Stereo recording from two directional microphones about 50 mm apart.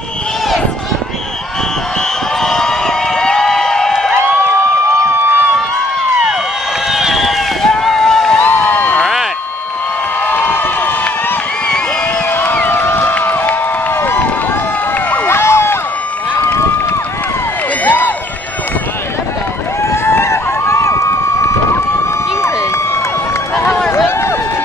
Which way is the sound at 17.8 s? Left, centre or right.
Left.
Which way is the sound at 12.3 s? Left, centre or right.
Left.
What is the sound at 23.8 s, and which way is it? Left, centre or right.
Run, left.